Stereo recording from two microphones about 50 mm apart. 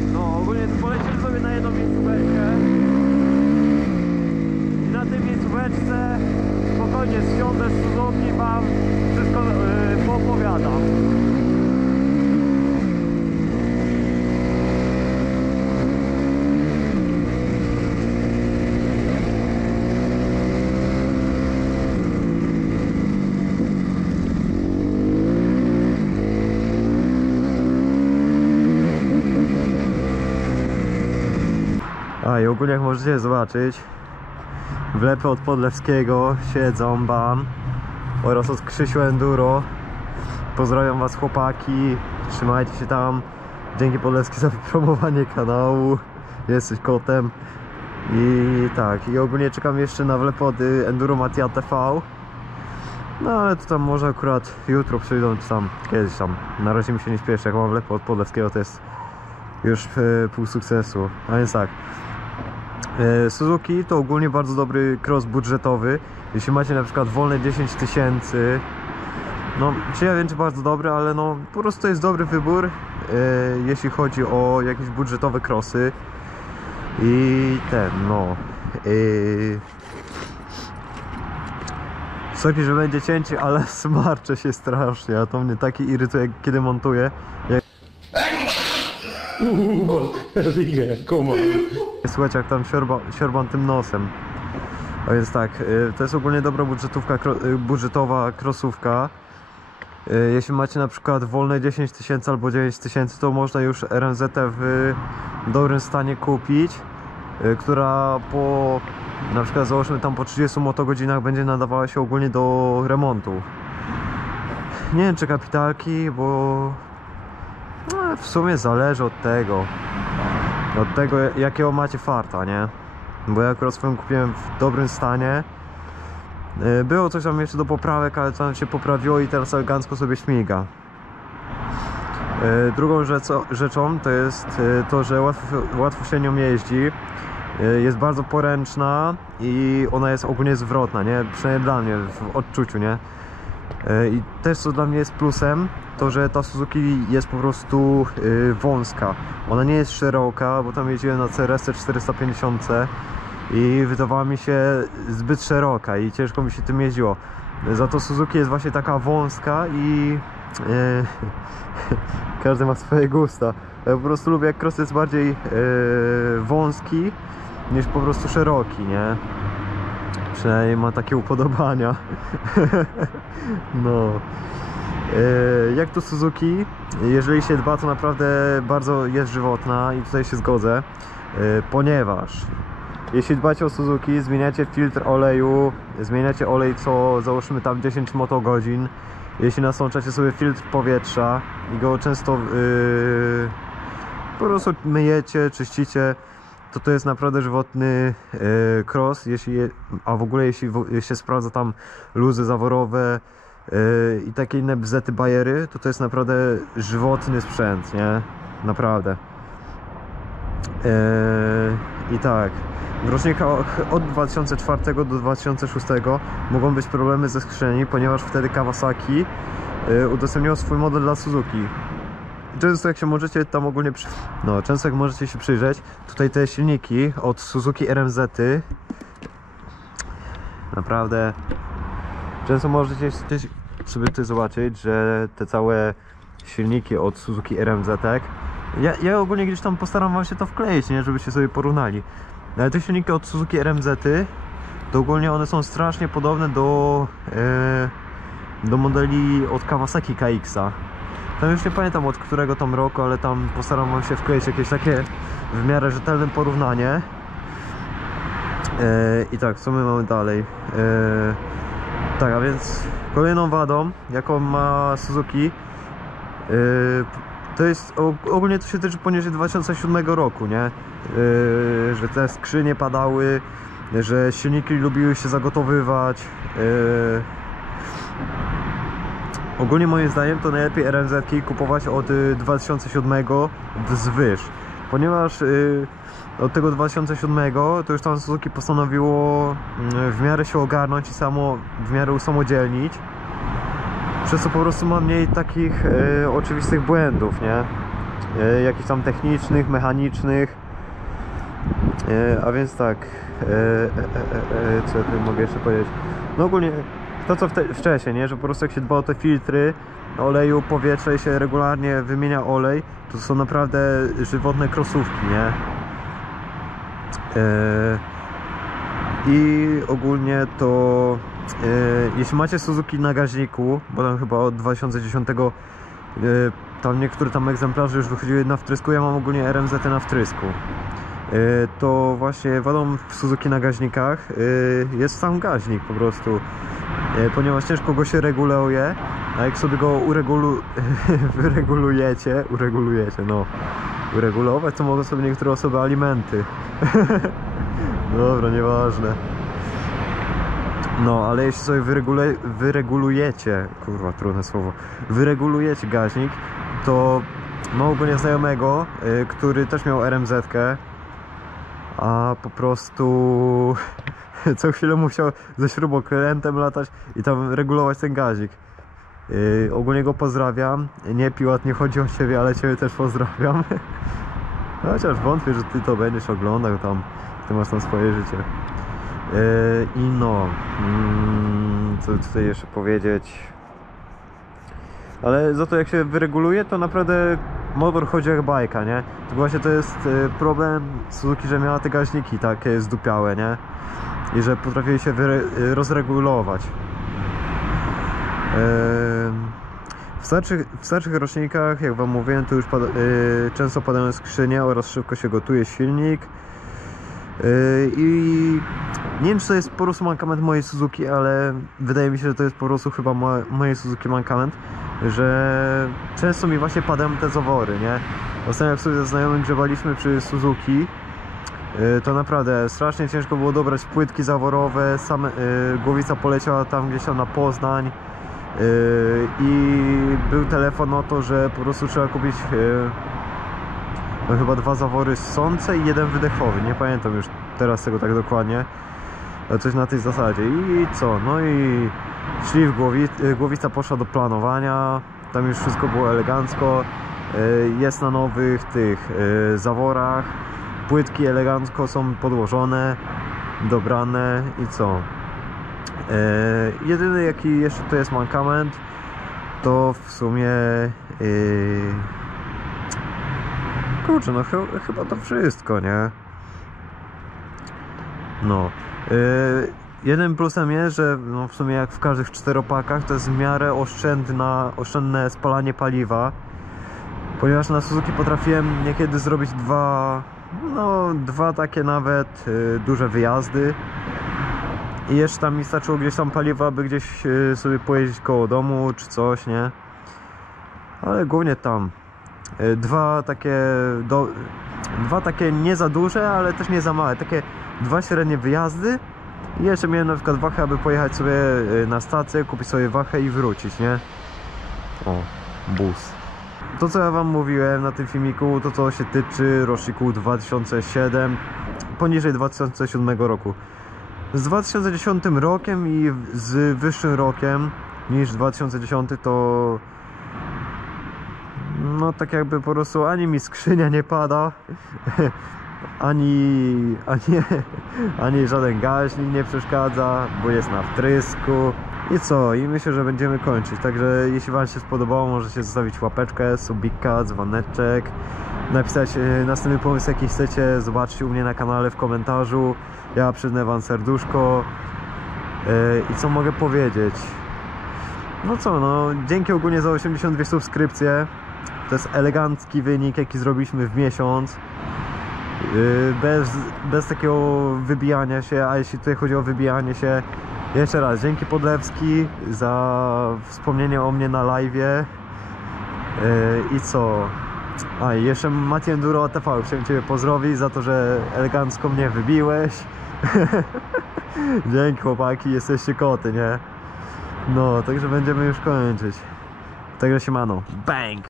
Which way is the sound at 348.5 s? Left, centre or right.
Right.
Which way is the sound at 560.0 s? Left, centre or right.
Centre.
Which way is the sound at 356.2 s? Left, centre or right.
Right.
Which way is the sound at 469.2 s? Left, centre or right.
Right.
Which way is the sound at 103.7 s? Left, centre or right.
Right.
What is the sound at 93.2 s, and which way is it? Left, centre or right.
Speech, right.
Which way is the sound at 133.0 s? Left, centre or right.
Right.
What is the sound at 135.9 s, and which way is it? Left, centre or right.
Speech, right.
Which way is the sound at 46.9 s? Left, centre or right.
Right.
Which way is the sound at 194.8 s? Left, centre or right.
Right.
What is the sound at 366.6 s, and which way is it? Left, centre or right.
Speech, right.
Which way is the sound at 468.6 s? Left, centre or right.
Right.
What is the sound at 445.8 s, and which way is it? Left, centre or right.
Speech, right.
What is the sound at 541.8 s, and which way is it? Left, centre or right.
Speech, right.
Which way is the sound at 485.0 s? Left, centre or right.
Right.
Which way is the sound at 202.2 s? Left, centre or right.
Right.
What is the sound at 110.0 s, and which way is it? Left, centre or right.
Speech, right.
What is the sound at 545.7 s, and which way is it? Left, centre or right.
Speech, right.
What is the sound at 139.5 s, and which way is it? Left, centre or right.
Speech, right.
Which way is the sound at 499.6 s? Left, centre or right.
Right.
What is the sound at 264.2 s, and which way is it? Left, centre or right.
Speech, right.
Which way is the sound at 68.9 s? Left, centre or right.
Right.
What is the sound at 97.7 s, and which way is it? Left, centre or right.
Speech, right.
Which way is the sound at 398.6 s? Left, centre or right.
Right.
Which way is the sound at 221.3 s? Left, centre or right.
Right.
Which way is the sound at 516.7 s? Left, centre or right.
Right.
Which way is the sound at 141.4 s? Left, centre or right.
Right.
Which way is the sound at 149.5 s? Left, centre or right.
Right.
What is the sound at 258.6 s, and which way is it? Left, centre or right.
Speech, right.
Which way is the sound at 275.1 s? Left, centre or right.
Right.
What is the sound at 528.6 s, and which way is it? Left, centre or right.
Speech, right.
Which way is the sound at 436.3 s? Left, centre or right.
Right.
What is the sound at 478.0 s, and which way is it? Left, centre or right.
Speech, right.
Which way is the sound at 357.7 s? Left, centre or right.
Right.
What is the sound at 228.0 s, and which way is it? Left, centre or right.
Speech, right.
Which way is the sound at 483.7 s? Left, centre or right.
Right.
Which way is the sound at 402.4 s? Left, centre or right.
Right.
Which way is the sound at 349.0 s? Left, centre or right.
Right.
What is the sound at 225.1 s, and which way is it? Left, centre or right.
Speech, right.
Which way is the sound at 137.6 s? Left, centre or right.
Right.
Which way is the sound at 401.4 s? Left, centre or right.
Right.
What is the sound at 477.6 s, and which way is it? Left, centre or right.
Speech, right.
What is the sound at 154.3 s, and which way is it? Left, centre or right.
Speech, right.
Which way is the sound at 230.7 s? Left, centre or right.
Right.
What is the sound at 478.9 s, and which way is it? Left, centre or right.
Speech, right.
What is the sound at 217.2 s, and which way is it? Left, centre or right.
Speech, right.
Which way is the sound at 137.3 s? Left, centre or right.
Right.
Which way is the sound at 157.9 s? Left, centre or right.
Right.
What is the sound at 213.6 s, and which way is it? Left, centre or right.
Speech, right.